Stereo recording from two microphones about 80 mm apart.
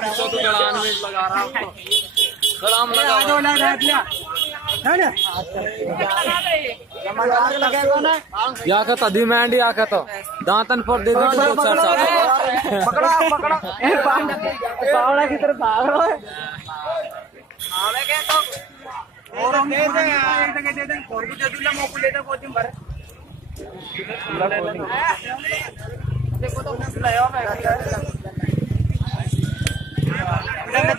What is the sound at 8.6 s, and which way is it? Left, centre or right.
Speech, right.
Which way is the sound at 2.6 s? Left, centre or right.
Right.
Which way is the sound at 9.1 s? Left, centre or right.
Right.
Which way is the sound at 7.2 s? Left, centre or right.
Right.